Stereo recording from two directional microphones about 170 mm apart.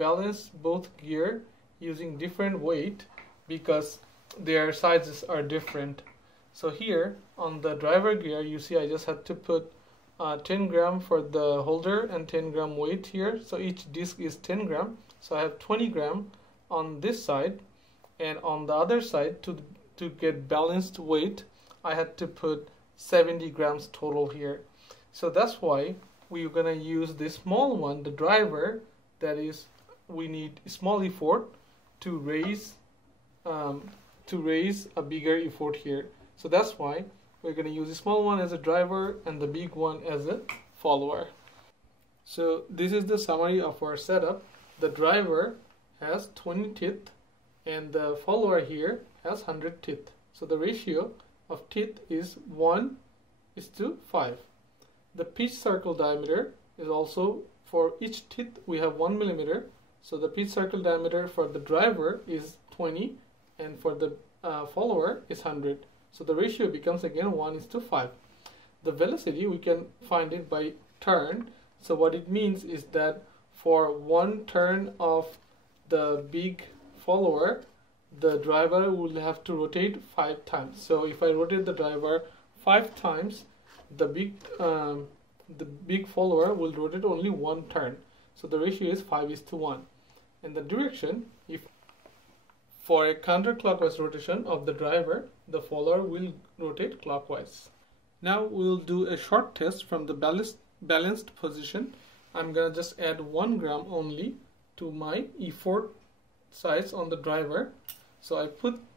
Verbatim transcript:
balance both gear using different weight because their sizes are different. So here on the driver gear, you see I just had to put uh, ten gram for the holder and ten gram weight here. So each disc is ten gram. So I have twenty gram on this side, and on the other side, to to get balanced weight, I had to put seventy grams total here. So that's why we're gonna use this small one, the driver, that is we need a small effort to raise um, to raise a bigger effort here. So that's why we're going to use the small one as a driver and the big one as a follower. So this is the summary of our setup. The driver has twenty teeth and the follower here has one hundred teeth. So the ratio of teeth is one is to five. The pitch circle diameter is also, for each teeth we have one millimeter. So the pitch circle diameter for the driver is twenty and for the uh, follower is one hundred. So the ratio becomes again one is to five. The velocity, we can find it by turn. So what it means is that for one turn of the big follower, the driver will have to rotate five times. So if I rotate the driver five times, the big um, the big follower will rotate only one turn. So the ratio is five is to one. And the direction, if for a counterclockwise rotation of the driver, the follower will rotate clockwise. Now we'll do a short test from the balanced, balanced position. I'm gonna just add one gram only to my effort size on the driver. So I put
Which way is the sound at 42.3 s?
35° right (ahead or behind).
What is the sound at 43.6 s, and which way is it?
Speech, 30° right (ahead or behind).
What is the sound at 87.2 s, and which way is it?
Speech, 35° right (ahead or behind).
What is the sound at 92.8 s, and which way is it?
Speech, 35° right (ahead or behind).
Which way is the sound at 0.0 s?
5° right (ahead or behind).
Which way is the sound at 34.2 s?
5° right (ahead or behind).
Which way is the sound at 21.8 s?
Centre (ahead or behind).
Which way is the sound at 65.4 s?
30° right (ahead or behind).